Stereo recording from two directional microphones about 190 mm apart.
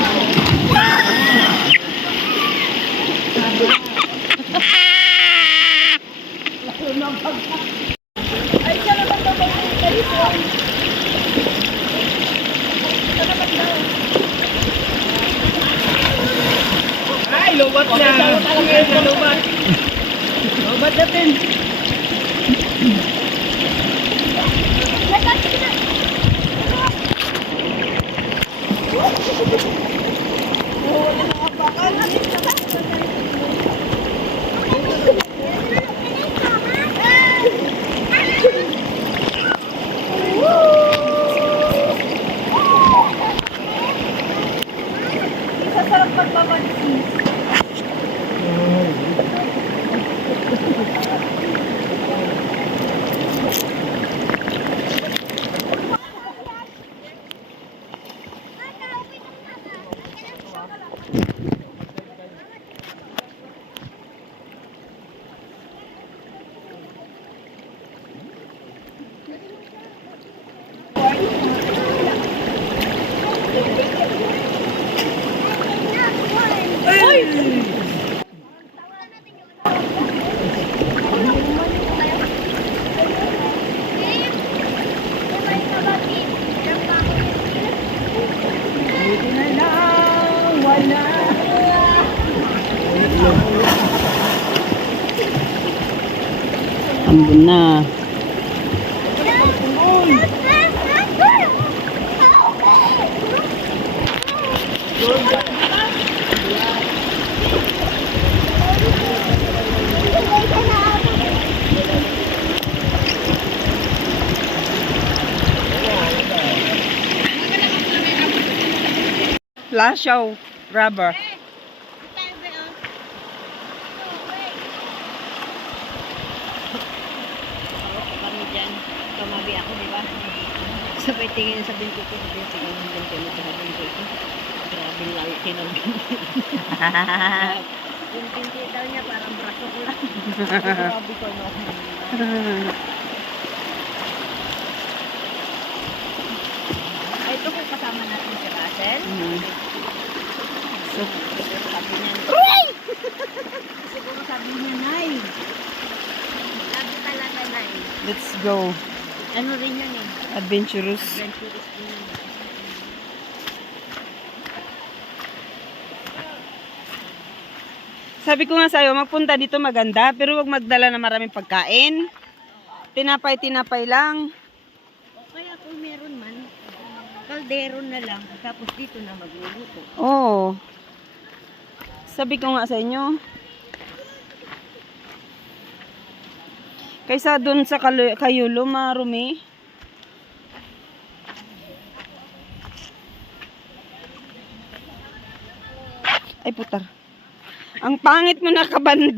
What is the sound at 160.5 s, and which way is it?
Speech, 5° left (ahead or behind).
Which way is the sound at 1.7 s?
Centre (ahead or behind).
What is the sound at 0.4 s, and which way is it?
Splash, 5° right (ahead or behind).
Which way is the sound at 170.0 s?
Centre (ahead or behind).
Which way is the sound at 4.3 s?
5° right (ahead or behind).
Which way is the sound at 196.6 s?
5° right (ahead or behind).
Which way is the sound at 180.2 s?
5° left (ahead or behind).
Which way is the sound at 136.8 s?
Centre (ahead or behind).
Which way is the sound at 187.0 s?
15° right (ahead or behind).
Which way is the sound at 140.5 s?
10° right (ahead or behind).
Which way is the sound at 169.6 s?
10° left (ahead or behind).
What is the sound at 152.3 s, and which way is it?
Splash, 20° right (ahead or behind).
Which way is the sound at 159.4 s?
25° left (ahead or behind).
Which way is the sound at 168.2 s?
5° left (ahead or behind).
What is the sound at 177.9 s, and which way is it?
Speech, 15° left (ahead or behind).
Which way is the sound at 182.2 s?
5° right (ahead or behind).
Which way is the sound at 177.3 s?
5° right (ahead or behind).